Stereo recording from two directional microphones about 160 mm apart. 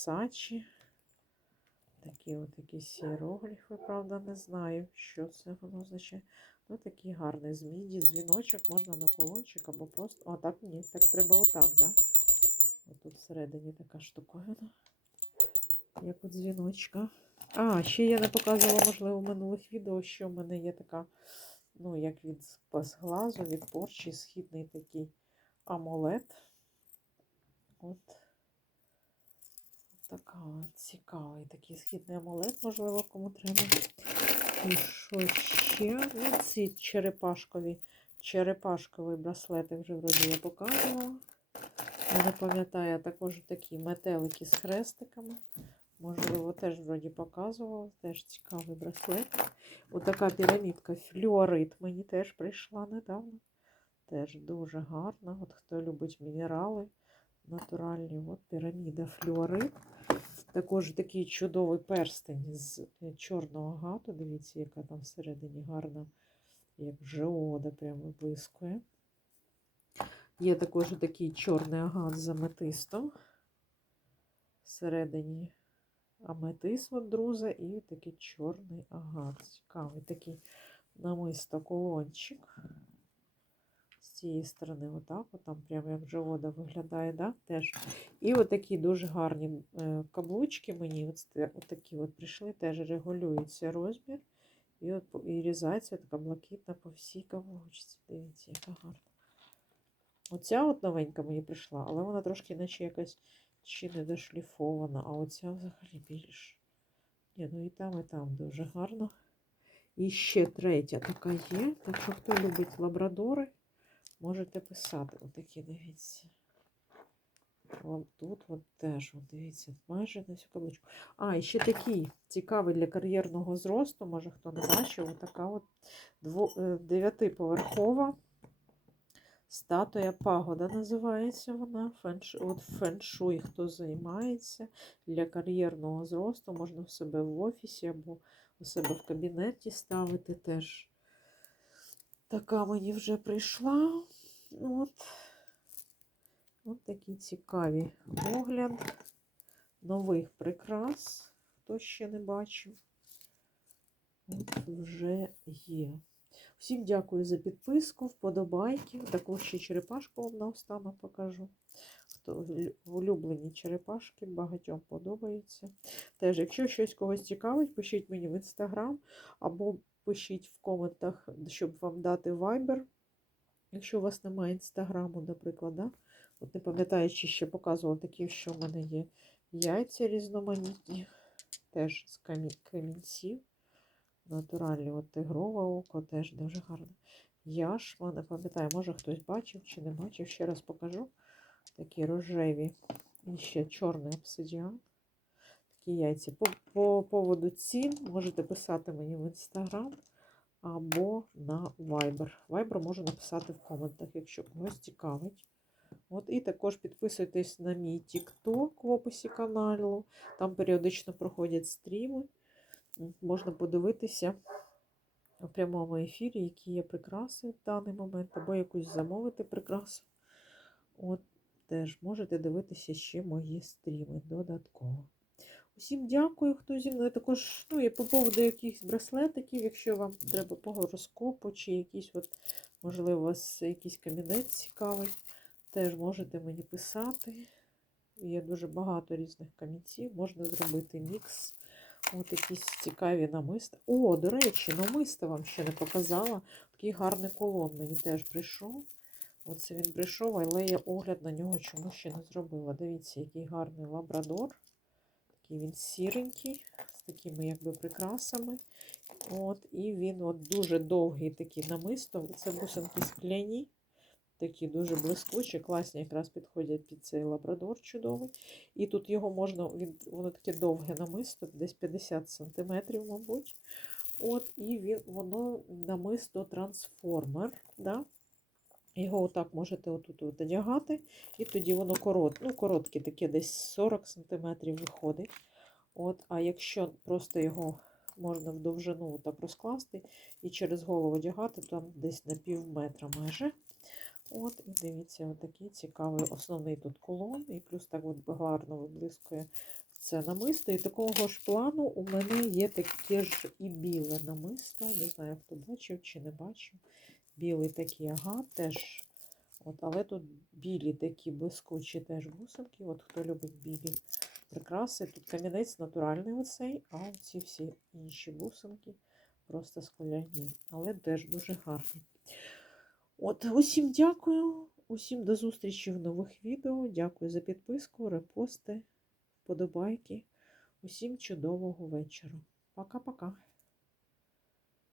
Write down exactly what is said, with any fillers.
Версачі. Такі от якісь іерогліфи, правда, не знаю, що це воно означає. Ну, такий гарний з міді, дзвіночок, можна на кулончик або просто... О, так, ні, так треба отак, да? Отут всередині така штуковина, як у дзвіночка. А, ще я не показувала, можливо, в минулих відео, що в мене є така, ну, як від спасглазу, від Порчі, східний такий амулет. От. Така цікавий такий східний амулет, можливо, кому треба. І що ще? Ну, ці черепашкові, черепашковий браслети вже вроді я показувала. Я не пам'ятаю, також такі метелики з хрестиками. Можливо, теж вроді показувала. Теж цікавий браслет. Отака пірамідка флюорит мені теж прийшла недавно. Теж дуже гарна. От хто любить мінерали натуральні. От піраміда флюорит. Також такий чудовий перстень з чорного агату. Дивіться, яка там всередині гарна, як жеода, прямо блискує. Є також такий чорний агат з аметистом. Всередині аметист, от, друза, і такий чорний агат. Цікавий такий намисто колончик. З цієї сторони отак, от там прямо як жеода виглядає, да? Теж. І отакі дуже гарні е, каблучки мені, от, от такі от прийшли, теж регулюється розмір. І, от, і різається така блакитна по всій каблучці. Дивіться, яка гарна. Оця от новенька мені прийшла, але вона трошки наче якась чи не дошліфована, а оця взагалі більш. Ні, ну і там, і там дуже гарно. І ще третя така є. Так що, хто любить лабрадори, можете писати. Отакі, дивіться. Тут от теж, от дивіться, майже на всю каблучку. А, і ще такий цікавий для кар'єрного зросту, може хто не бачив, отака от дев'ятиповерхова статуя пагода називається вона. Фенш... От феншуй, хто займається, для кар'єрного зросту, можна в себе в офісі або у себе в кабінеті ставити теж. Така мені вже прийшла. От. От такі цікаві огляд нових прикрас, хто ще не бачив. От вже є. Всім дякую за підписку, вподобайки. Таку ще черепашку вам наостанок покажу. Хто улюблені черепашки, багатьом подобаються. Теж, якщо щось когось цікавить, пишіть мені в інстаграм або пишіть в коментах, щоб вам дати вайбер. Якщо у вас немає інстаграму, наприклад, да? От не пам'ятаю, чи ще показувала такі, що в мене є яйця різноманітні, теж з камінців. Натуральні, от тигрове око, теж дуже гарне. Яшма, не пам'ятаю, може хтось бачив чи не бачив. Ще раз покажу. Такі рожеві. І ще чорний обсидіан. Такі яйця. По, по поводу цін можете писати мені в інстаграм або на вайбер. Вайбер можу написати в коментах, якщо когось цікавить. От, і також підписуйтесь на мій тік-ток в описі каналу. Там періодично проходять стріми. Можна подивитися у прямому ефірі, які є прикраси в даний момент, або якусь замовити прикрасу. От, теж можете дивитися ще мої стріми додатково. Усім дякую, хто зі мною. Також, ну, і по поводу якихось браслетиків, якщо вам треба по гороскопу, чи якісь, от, можливо, у вас якийсь камінець цікавий, теж можете мені писати. Є дуже багато різних камінців, можна зробити мікс. Ось якісь цікаві намиста. О, до речі, намиста вам ще не показала. Такий гарний колон мені теж прийшов. Оце він прийшов, але я огляд на нього чомусь ще не зробила. Дивіться, який гарний лабрадор. Такий він сіренький, з такими якби прикрасами. От, і він от дуже довгий такий намисто. Це бусинки скляні. Такі дуже блискучі, класні, якраз підходять під цей лабрадор чудовий. І тут його можна, він, воно таке довге намисто, десь п'ятдесят сантиметрів, мабуть. От, і він, воно намисто трансформер, да? Його отак можете отут от одягати, і тоді воно корот, ну, коротке, таке десь сорок сантиметрів виходить. От, а якщо просто його можна в довжину так розкласти і через голову одягати, там десь на пів метра майже. От, і дивіться, отакий цікавий основний тут колон, і плюс так от гарно виблискує це намисто. І такого ж плану у мене є таке ж і біле намисто, не знаю, хто бачив чи не бачив. Білий такий агат теж, от, але тут білі такі блискучі теж бусинки, от хто любить білі прикраси. Тут камінець натуральний оцей, а оці всі інші бусинки просто скляні, але теж дуже гарні. От, усім дякую, усім до зустрічі в нових відео. Дякую за підписку, репости, вподобайки. Усім чудового вечора. Пока-пока.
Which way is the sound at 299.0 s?
5° left (ahead or behind).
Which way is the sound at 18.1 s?
55° left (ahead or behind).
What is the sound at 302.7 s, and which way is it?
Speech, 60° left (ahead or behind).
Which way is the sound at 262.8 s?
20° left (ahead or behind).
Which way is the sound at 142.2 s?
15° right (ahead or behind).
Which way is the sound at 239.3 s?
5° left (ahead or behind).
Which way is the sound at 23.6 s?
Centre (ahead or behind).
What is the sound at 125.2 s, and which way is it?
Speech, 5° left (ahead or behind).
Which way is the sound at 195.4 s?
10° left (ahead or behind).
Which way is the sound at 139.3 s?
25° left (ahead or behind).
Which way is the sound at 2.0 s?
15° left (ahead or behind).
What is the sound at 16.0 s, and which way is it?
Speech, 30° left (ahead or behind).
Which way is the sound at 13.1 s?
10° left (ahead or behind).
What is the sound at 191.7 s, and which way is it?
Speech, 10° left (ahead or behind).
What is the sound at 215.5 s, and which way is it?
Speech, 5° left (ahead or behind).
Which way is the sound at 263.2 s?
Centre (ahead or behind).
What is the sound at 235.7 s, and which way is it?
Speech, 10° left (ahead or behind).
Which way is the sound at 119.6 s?
5° right (ahead or behind).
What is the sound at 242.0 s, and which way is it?
Speech, 60° left (ahead or behind).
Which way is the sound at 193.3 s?
10° left (ahead or behind).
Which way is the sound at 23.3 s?
25° left (ahead or behind).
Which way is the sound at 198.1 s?
10° left (ahead or behind).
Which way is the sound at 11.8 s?
5° left (ahead or behind).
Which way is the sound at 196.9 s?
10° left (ahead or behind).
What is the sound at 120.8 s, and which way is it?
Speech, 15° left (ahead or behind).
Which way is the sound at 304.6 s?
10° left (ahead or behind).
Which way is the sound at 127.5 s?
25° left (ahead or behind).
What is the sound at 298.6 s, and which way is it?
Speech, 15° right (ahead or behind).